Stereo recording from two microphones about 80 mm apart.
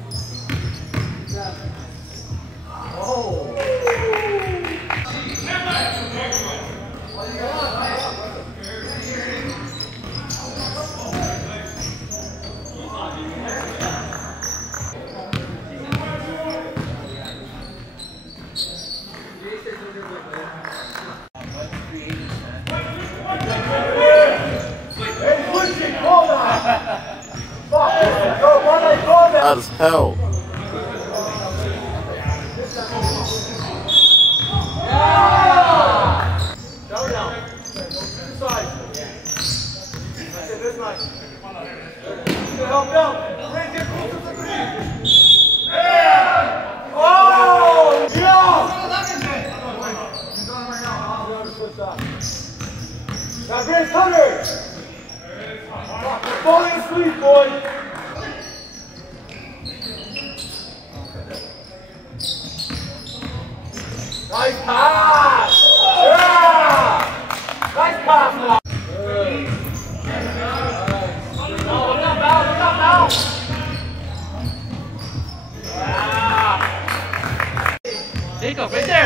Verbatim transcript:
As hell. Now, Grant Hunter! Falling asleep, boy! Nice pass! Yeah! Nice pass now! Good. No, look up now, look up now! Yeah! Jacob, right there!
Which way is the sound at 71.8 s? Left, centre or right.
Left.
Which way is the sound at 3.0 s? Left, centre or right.
Left.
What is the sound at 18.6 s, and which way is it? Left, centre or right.
Basketball bounce, centre.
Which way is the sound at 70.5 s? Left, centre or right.
Centre.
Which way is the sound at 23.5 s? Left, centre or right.
Left.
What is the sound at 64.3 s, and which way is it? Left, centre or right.
Basketball bounce, centre.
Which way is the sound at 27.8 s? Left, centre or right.
Left.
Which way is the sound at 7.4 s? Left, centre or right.
Left.